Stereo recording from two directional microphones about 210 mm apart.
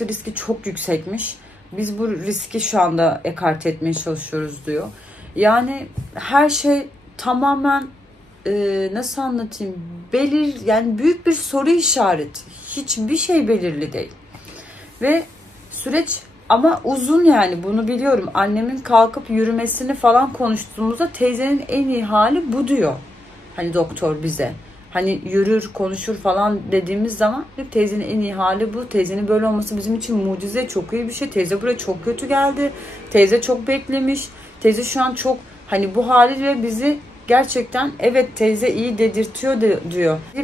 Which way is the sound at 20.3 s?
5° right (ahead or behind).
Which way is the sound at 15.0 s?
10° right (ahead or behind).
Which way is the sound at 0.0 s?
5° right (ahead or behind).